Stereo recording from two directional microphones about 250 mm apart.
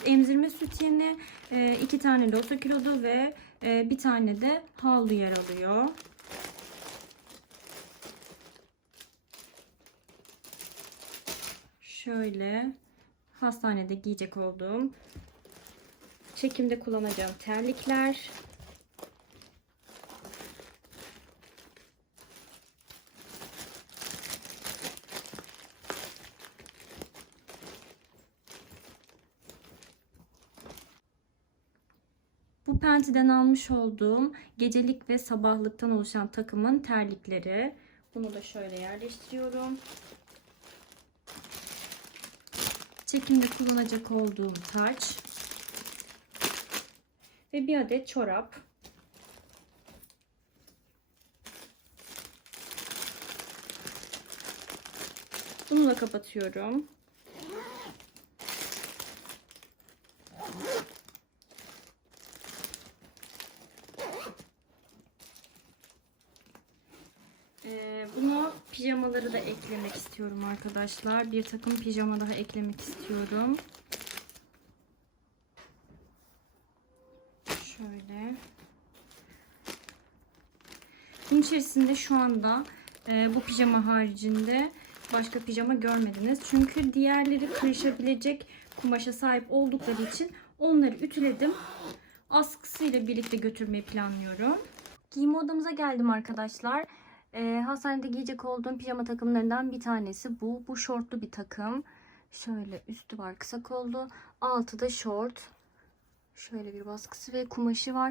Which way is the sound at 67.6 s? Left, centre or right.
Right.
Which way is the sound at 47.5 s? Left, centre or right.
Right.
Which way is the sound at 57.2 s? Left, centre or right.
Centre.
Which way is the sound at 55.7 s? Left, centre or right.
Right.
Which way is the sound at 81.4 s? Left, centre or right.
Right.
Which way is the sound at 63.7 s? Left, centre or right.
Centre.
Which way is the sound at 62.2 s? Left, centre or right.
Centre.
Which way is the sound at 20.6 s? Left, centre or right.
Centre.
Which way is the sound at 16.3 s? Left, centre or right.
Right.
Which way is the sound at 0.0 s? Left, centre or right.
Right.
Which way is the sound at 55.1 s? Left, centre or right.
Centre.